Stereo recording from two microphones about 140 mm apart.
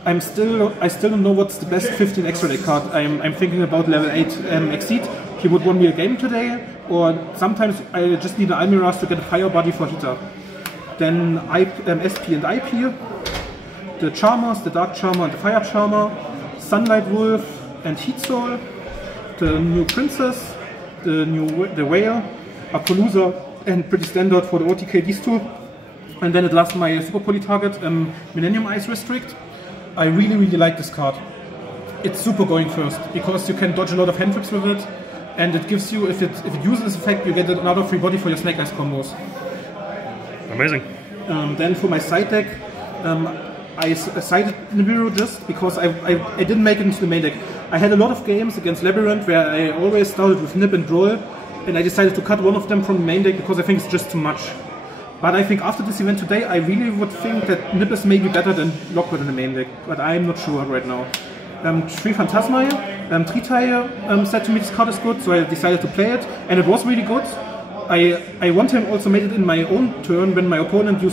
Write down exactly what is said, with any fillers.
I'm still, I still don't know what's the best fifteen extra deck card. I'm, I'm thinking about level eight um, Exceed. He would win me a game today, or sometimes I just need an Almiraj to get a Fire Body for Heater. Then I, um, S P and I P, the Charmers, the Dark Charmer and the Fire Charmer, Sunlight Wolf and Heat Soul, the new Princess, the new the Whale, Appaloosa, and pretty standard for the O T K, these two. And then at last my Super Poly target, um, Millennium Ice Restrict. I really, really like this card. It's super going first, because you can dodge a lot of hand trips with it, and it gives you, if it, if it uses this effect, you get another free body for your Snake Eyes combos. Amazing. Um, then for my side deck, um, I sided Nibiru just because I, I, I didn't make it into the main deck. I had a lot of games against Labyrinth where I always started with Nib and Droll, and I decided to cut one of them from the main deck because I think it's just too much. But I think after this event today, I really would think that Nib is maybe better than Lockwood in the main deck, but I'm not sure right now. Um, Tree Phantasma, um, Tritai um, said to me this card is good, so I decided to play it, and it was really good. I, I one time also made it in my own turn when my opponent used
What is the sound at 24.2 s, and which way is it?
A man's voice, 10° left (ahead or behind).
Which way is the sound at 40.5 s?
5° left (ahead or behind).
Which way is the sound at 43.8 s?
15° left (ahead or behind).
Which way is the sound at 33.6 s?
20° left (ahead or behind).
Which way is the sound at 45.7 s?
20° left (ahead or behind).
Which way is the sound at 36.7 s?
25° left (ahead or behind).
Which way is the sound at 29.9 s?
35° left (ahead or behind).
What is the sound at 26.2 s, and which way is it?
A man's voice, 15° left (ahead or behind).